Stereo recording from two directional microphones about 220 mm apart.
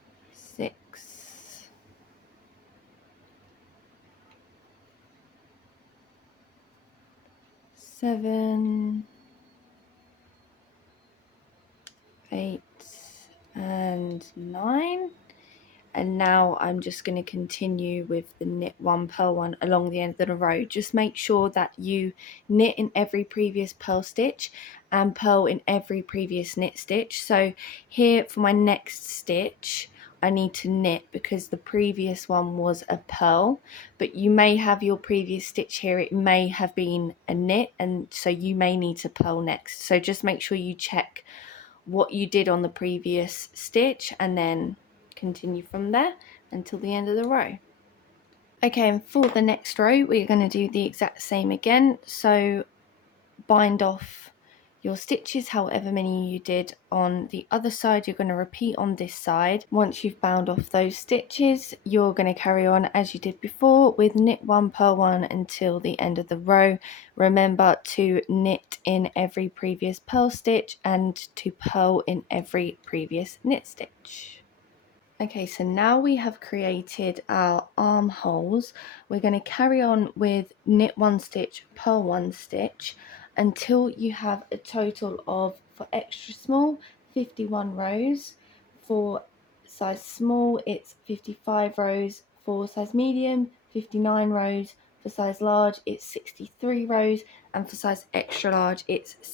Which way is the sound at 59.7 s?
30° left (ahead or behind).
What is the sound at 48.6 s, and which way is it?
A woman's voice, 40° left (ahead or behind).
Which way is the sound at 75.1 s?
45° left (ahead or behind).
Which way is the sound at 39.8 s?
40° left (ahead or behind).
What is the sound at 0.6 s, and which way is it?
Speech, 35° left (ahead or behind).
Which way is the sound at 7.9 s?
35° left (ahead or behind).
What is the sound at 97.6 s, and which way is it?
Speech, 40° left (ahead or behind).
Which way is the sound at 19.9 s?
35° left (ahead or behind).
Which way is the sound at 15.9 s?
35° left (ahead or behind).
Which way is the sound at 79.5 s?
45° left (ahead or behind).